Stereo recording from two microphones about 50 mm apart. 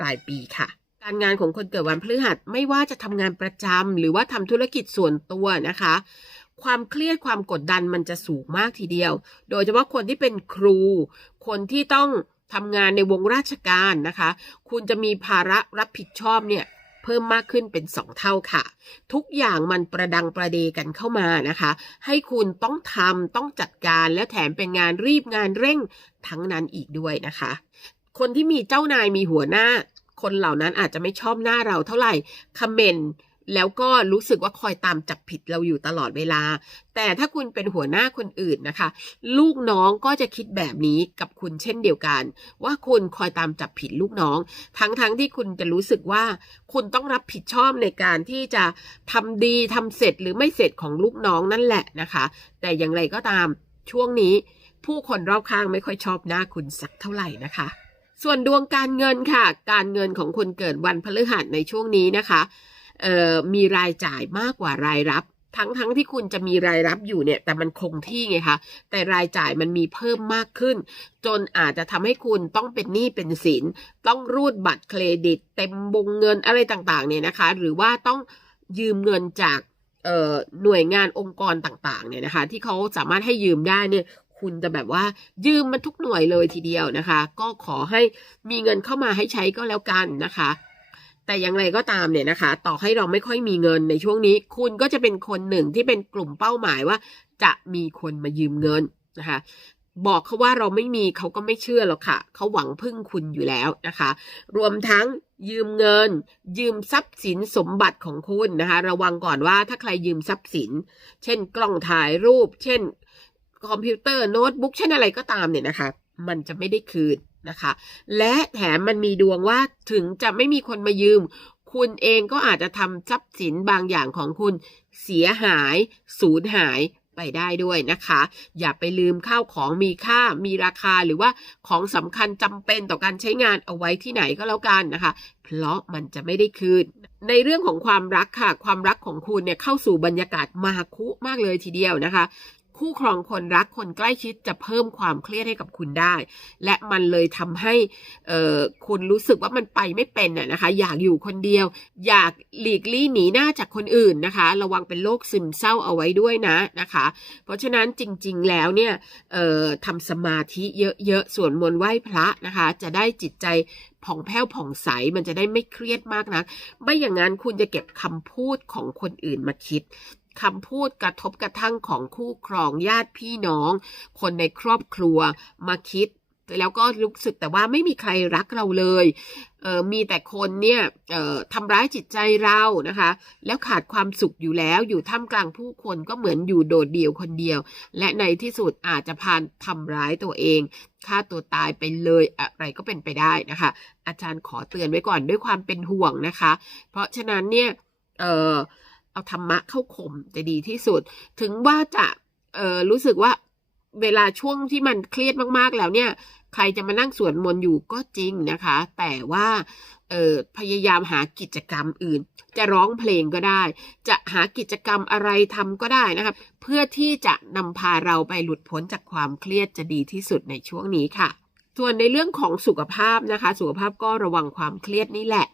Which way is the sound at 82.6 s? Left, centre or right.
Centre.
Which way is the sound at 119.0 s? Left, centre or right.
Left.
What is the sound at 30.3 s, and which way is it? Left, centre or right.
Speech, centre.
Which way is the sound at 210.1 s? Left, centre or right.
Left.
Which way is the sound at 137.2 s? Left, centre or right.
Left.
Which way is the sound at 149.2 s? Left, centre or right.
Left.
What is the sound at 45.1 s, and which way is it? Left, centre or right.
A woman's voice, centre.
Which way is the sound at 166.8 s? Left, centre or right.
Left.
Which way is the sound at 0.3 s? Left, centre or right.
Left.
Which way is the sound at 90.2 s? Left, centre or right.
Centre.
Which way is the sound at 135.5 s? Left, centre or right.
Centre.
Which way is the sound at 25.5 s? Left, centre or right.
Centre.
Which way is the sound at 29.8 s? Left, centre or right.
Centre.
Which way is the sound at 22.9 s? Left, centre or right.
Centre.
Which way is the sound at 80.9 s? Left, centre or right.
Left.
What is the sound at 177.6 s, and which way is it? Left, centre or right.
Speech, left.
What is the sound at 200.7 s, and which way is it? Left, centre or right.
Speech, centre.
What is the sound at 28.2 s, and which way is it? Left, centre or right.
Speech, left.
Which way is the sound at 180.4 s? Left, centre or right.
Left.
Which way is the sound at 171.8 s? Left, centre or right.
Left.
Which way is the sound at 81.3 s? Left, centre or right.
Centre.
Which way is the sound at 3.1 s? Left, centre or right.
Left.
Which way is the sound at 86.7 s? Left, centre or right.
Centre.